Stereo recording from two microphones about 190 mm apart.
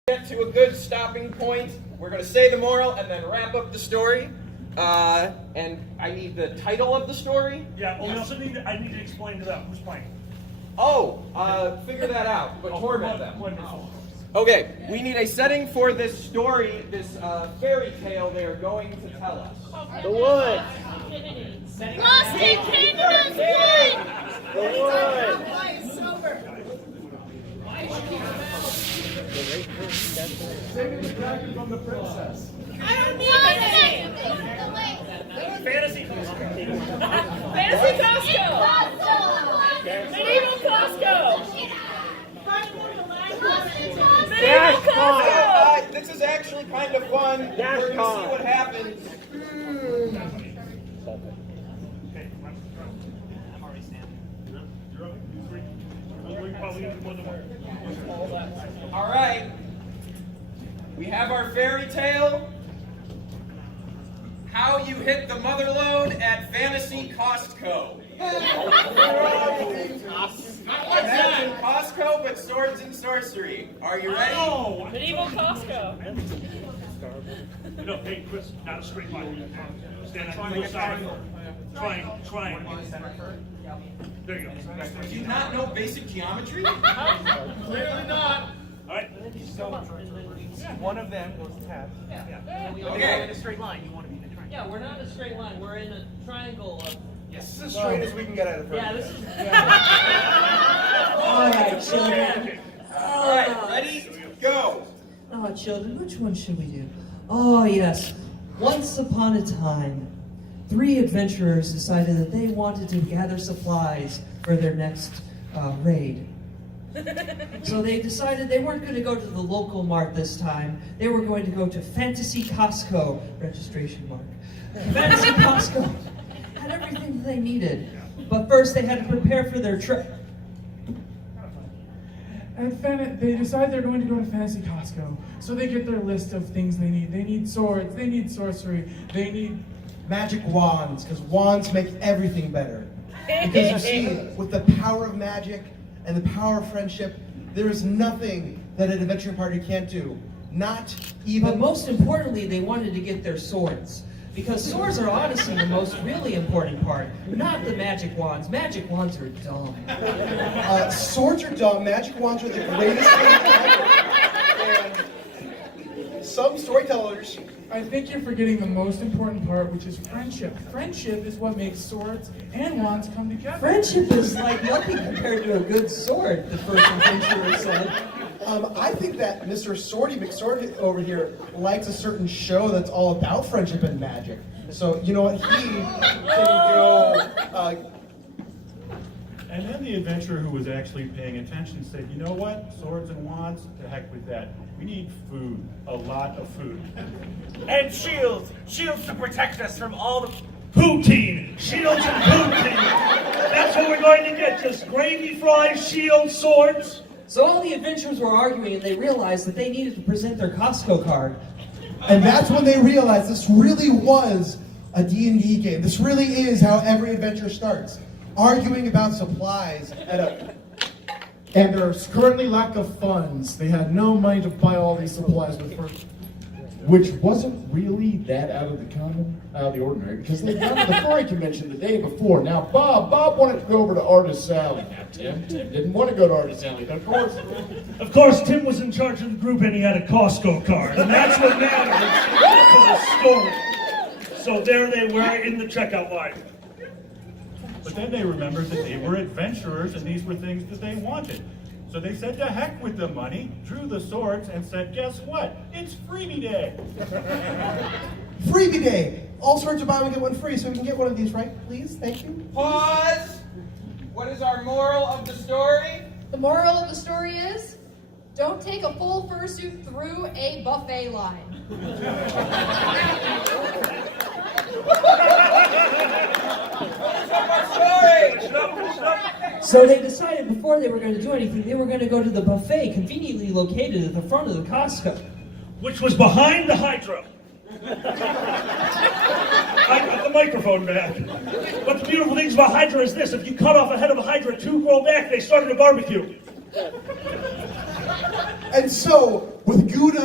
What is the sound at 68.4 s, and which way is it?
Speech, 70° right (ahead or behind).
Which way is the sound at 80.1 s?
Centre (ahead or behind).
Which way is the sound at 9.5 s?
20° right (ahead or behind).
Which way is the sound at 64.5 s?
55° right (ahead or behind).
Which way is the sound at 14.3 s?
35° right (ahead or behind).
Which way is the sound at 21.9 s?
75° right (ahead or behind).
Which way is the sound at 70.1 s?
20° left (ahead or behind).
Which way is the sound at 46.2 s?
45° right (ahead or behind).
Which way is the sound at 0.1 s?
45° right (ahead or behind).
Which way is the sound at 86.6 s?
70° right (ahead or behind).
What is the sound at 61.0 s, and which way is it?
Speech, 40° right (ahead or behind).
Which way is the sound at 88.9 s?
Centre (ahead or behind).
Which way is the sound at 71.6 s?
50° right (ahead or behind).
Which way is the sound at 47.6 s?
Centre (ahead or behind).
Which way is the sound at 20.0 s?
Centre (ahead or behind).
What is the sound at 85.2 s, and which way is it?
A man's voice, 45° right (ahead or behind).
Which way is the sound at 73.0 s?
50° right (ahead or behind).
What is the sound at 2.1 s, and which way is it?
A man's voice, 40° right (ahead or behind).